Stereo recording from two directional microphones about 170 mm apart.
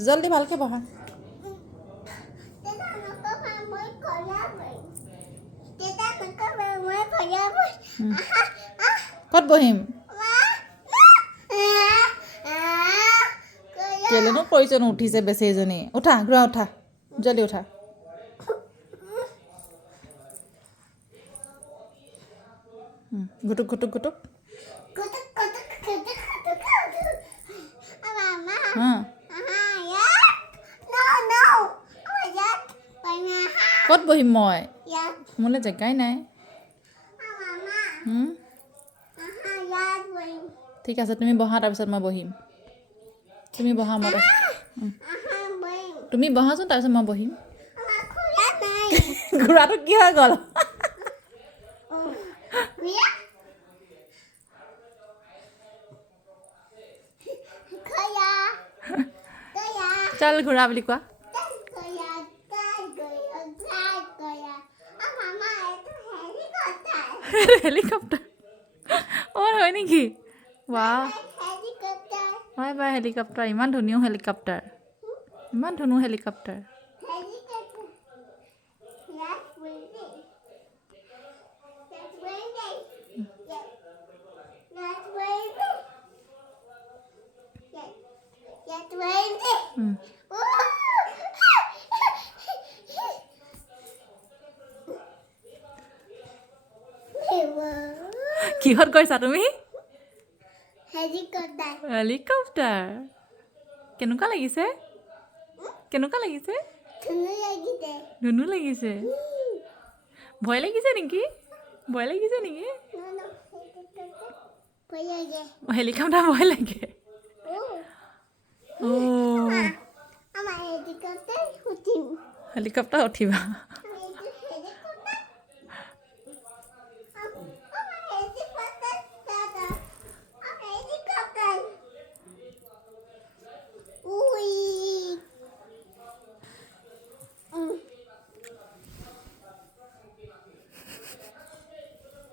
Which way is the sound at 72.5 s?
5° left (ahead or behind).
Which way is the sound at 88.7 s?
25° left (ahead or behind).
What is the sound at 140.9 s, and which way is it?
Rub, 15° left (ahead or behind).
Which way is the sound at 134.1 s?
50° left (ahead or behind).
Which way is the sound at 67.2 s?
5° left (ahead or behind).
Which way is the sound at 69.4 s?
Centre (ahead or behind).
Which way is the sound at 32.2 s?
20° left (ahead or behind).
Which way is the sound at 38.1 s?
25° left (ahead or behind).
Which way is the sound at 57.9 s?
20° left (ahead or behind).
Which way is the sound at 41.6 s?
25° left (ahead or behind).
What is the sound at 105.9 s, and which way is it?
A woman's voice, 10° right (ahead or behind).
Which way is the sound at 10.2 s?
25° left (ahead or behind).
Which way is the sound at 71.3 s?
25° left (ahead or behind).